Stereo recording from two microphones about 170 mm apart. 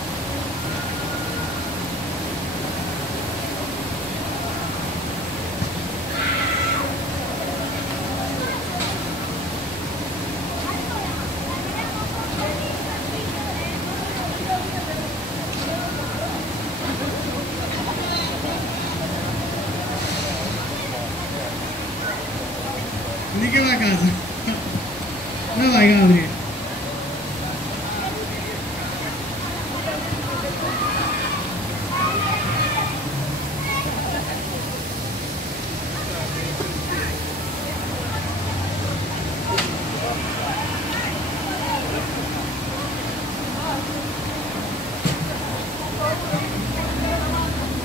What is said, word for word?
Niquela casa. Não vai, Gabriel.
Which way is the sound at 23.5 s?
70° left (ahead or behind).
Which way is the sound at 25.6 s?
70° left (ahead or behind).